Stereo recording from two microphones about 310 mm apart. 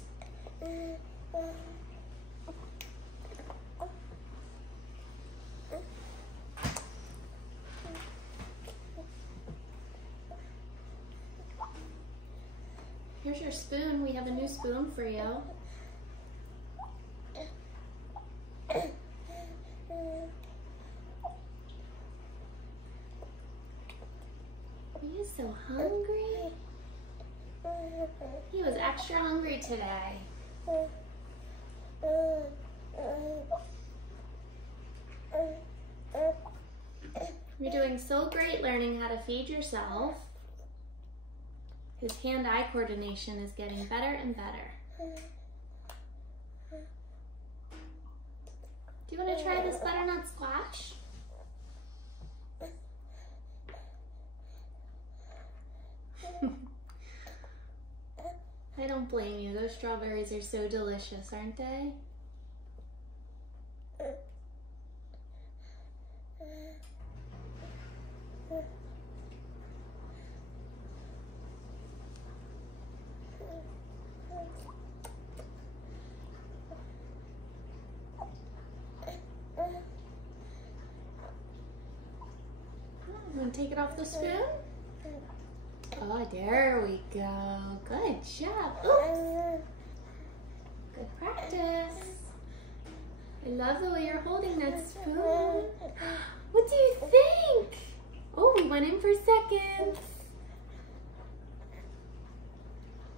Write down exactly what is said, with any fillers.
Here's your spoon. We have a new spoon for you. Are you so hungry? He was extra hungry today. You're doing so great learning how to feed yourself. His hand-eye coordination is getting better and better. Do you want to try this butternut squash? I don't blame you. Those strawberries are so delicious, aren't they? You want to take it off the spoon? Oh, there we go. Good job. Oops. Good practice. I love the way you're holding that spoon. What do you think? Oh, we went in for seconds.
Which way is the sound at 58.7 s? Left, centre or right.
Right.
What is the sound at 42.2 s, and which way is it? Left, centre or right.
A woman's voice, right.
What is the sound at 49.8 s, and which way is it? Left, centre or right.
A woman's voice, right.